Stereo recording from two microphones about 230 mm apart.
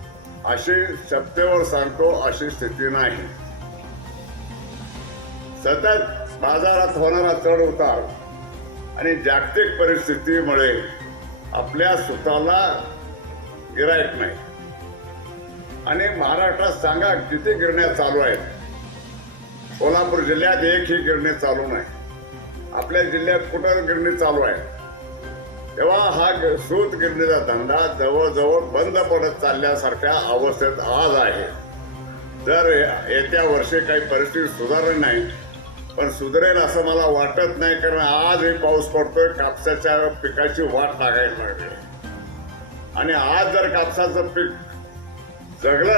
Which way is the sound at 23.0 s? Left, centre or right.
Right.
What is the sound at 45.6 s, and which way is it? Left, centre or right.
Speech, right.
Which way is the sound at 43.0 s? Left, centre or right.
Right.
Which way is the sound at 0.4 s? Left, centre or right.
Right.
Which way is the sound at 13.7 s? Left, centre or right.
Right.